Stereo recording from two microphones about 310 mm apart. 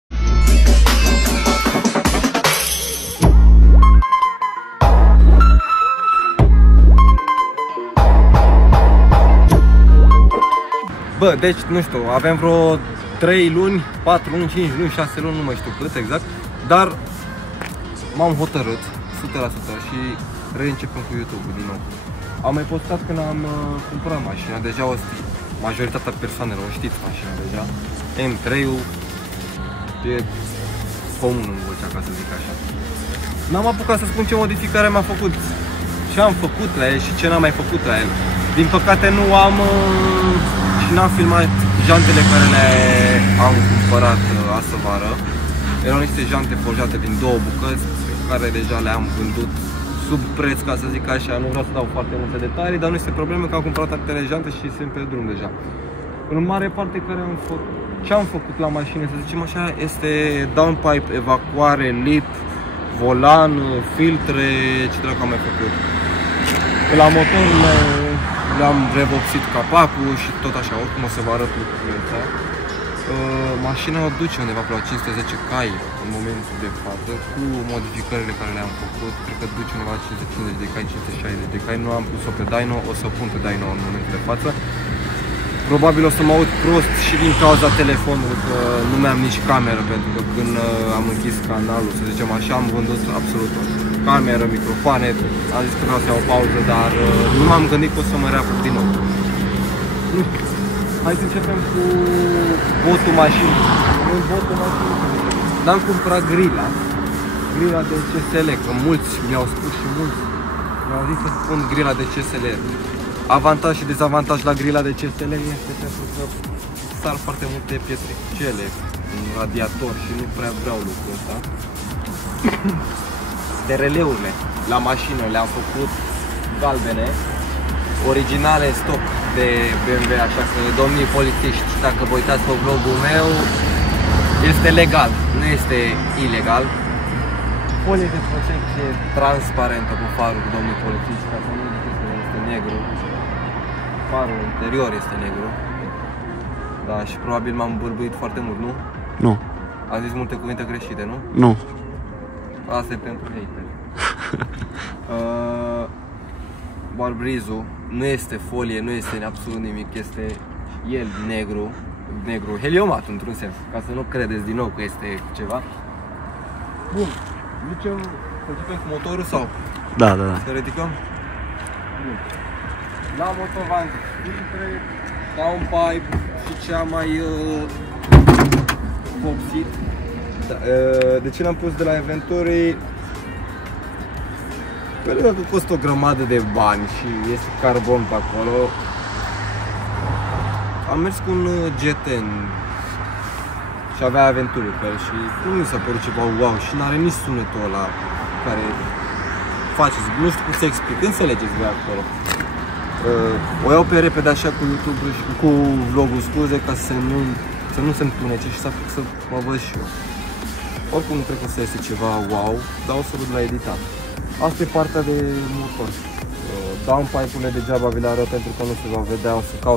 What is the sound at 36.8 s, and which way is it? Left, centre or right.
Speech, centre.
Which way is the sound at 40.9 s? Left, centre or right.
Centre.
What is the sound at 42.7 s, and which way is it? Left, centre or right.
Speech, left.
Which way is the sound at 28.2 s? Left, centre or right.
Centre.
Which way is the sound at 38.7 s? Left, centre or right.
Centre.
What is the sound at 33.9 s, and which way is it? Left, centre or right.
Speech, centre.